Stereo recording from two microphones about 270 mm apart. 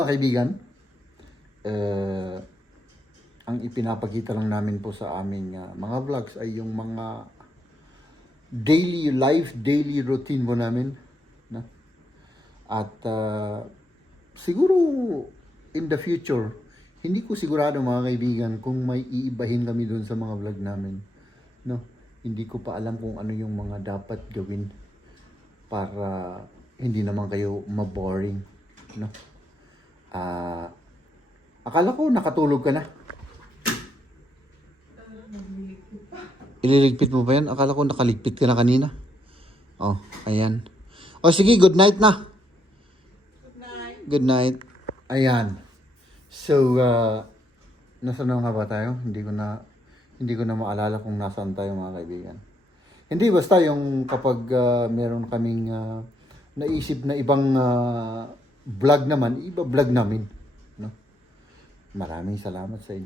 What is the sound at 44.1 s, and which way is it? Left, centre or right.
Speech, centre.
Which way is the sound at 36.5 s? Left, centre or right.
Right.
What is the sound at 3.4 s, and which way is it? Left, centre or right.
Speech, centre.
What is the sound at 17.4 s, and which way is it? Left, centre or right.
Speech, centre.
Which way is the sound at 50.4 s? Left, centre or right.
Centre.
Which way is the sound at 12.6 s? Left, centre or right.
Centre.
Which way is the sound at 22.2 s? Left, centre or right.
Centre.